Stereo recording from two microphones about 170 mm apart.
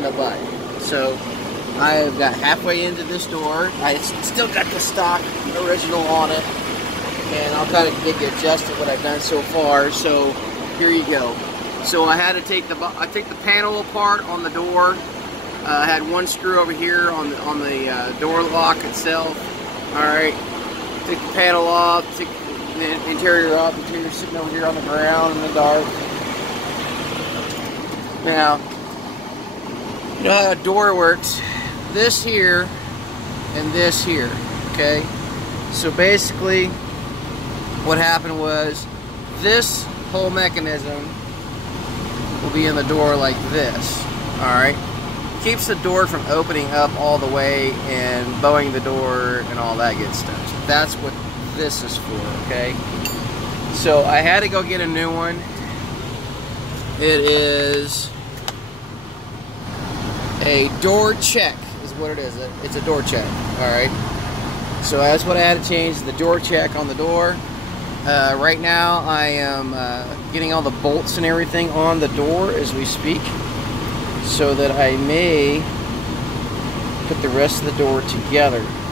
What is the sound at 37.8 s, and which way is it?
Speech, 15° left (ahead or behind).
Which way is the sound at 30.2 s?
30° left (ahead or behind).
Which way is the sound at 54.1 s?
Centre (ahead or behind).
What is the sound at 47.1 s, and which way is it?
Speech, 20° left (ahead or behind).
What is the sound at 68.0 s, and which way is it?
Speech, 25° left (ahead or behind).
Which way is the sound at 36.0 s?
15° left (ahead or behind).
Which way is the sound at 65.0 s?
15° left (ahead or behind).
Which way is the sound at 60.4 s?
30° left (ahead or behind).